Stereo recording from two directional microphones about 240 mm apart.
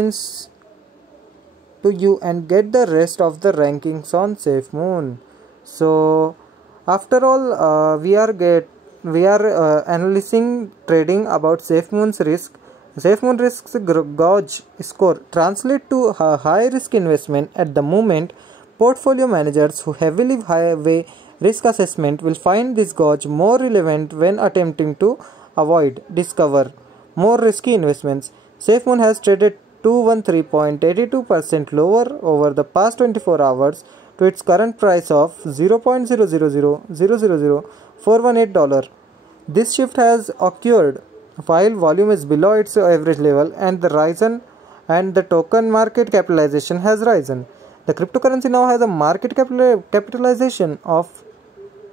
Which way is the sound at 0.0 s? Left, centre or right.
Centre.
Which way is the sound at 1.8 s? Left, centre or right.
Centre.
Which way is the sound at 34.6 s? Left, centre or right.
Centre.